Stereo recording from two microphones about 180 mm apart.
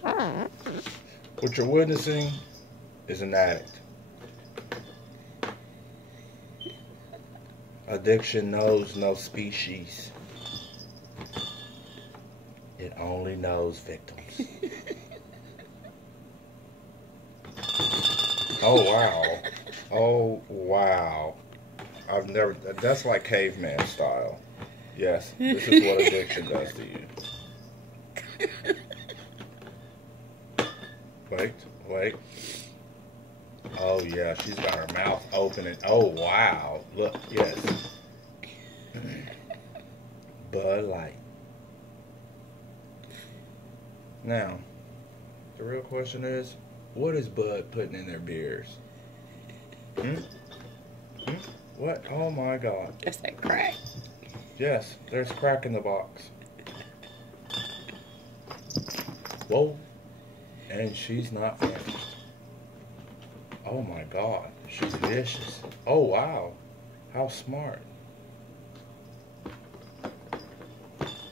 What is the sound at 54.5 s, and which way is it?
Speech, 60° left (ahead or behind).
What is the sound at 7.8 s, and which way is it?
Speech, 55° left (ahead or behind).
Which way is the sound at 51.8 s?
60° left (ahead or behind).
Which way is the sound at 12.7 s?
60° left (ahead or behind).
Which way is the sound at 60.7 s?
60° left (ahead or behind).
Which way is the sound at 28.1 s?
55° right (ahead or behind).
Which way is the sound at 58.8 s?
10° right (ahead or behind).